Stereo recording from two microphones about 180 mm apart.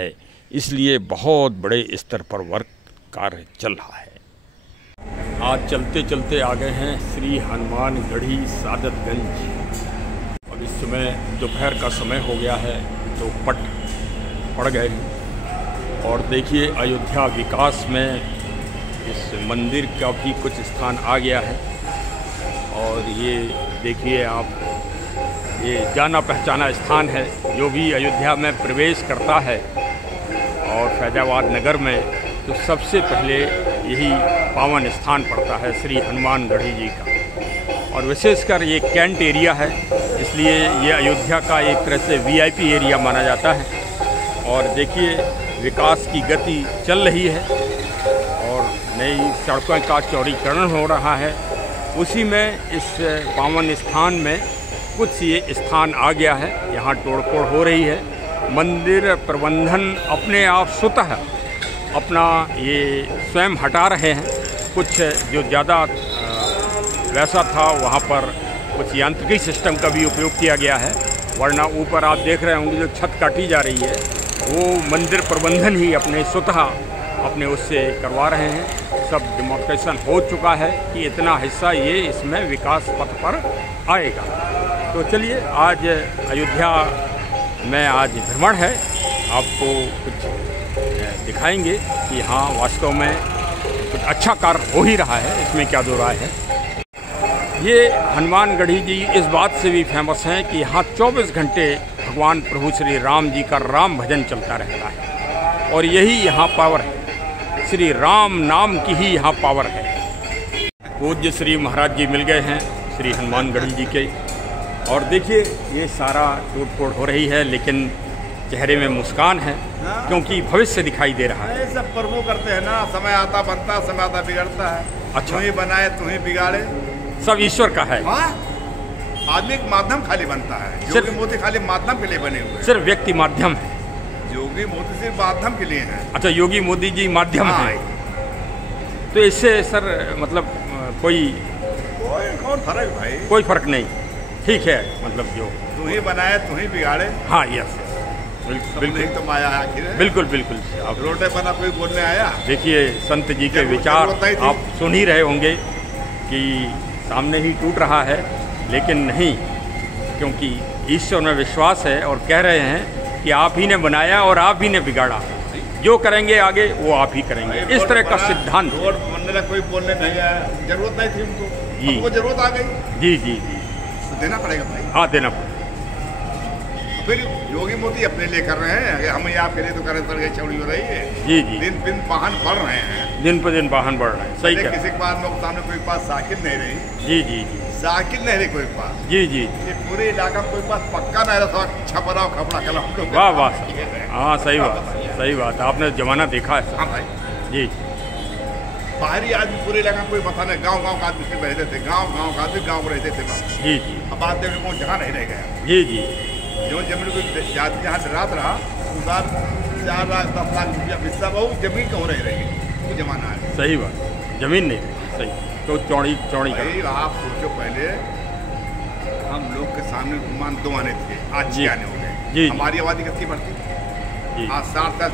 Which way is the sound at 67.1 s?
Centre (ahead or behind).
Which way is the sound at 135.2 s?
5° left (ahead or behind).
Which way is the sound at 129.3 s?
5° left (ahead or behind).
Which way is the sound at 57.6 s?
Centre (ahead or behind).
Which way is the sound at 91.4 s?
5° left (ahead or behind).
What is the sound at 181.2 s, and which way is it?
A man's voice, 5° left (ahead or behind).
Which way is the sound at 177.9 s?
5° left (ahead or behind).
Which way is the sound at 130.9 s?
5° left (ahead or behind).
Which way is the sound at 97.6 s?
5° right (ahead or behind).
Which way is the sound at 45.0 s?
5° left (ahead or behind).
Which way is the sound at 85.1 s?
10° left (ahead or behind).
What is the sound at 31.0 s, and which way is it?
Speech, centre (ahead or behind).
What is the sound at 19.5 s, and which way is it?
Speech, 5° right (ahead or behind).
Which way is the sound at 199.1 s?
5° left (ahead or behind).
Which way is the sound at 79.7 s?
Centre (ahead or behind).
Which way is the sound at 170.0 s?
15° right (ahead or behind).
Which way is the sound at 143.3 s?
Centre (ahead or behind).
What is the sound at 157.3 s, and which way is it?
Speech, 20° left (ahead or behind).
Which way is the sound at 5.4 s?
5° right (ahead or behind).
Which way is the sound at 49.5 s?
Centre (ahead or behind).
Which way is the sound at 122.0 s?
10° left (ahead or behind).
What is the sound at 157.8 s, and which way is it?
Speech, 5° left (ahead or behind).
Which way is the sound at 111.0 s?
5° right (ahead or behind).